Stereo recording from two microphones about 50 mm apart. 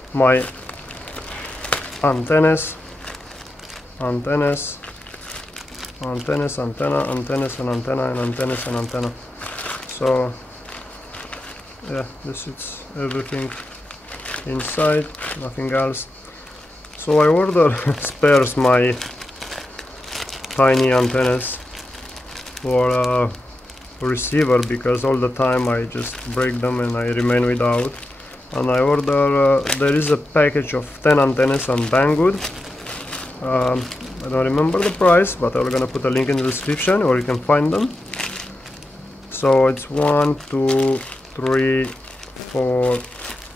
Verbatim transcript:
my antennas, antennas, antennas, antenna, antennas, and antenna, and antennas, and antenna. So yeah, this is everything inside, nothing else. So I ordered spares my tiny antennas for a receiver, because all the time I just break them and I remain without. And I order, uh, there is a package of ten antennas on Banggood. Um, I don't remember the price, but I'm gonna put a link in the description where you can find them. So it's one, two, three, four,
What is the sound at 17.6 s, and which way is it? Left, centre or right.
Speech, left.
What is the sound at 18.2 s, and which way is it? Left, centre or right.
Speech, left.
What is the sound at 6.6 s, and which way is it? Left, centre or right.
Speech, left.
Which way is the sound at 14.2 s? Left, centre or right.
Left.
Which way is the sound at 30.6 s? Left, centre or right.
Left.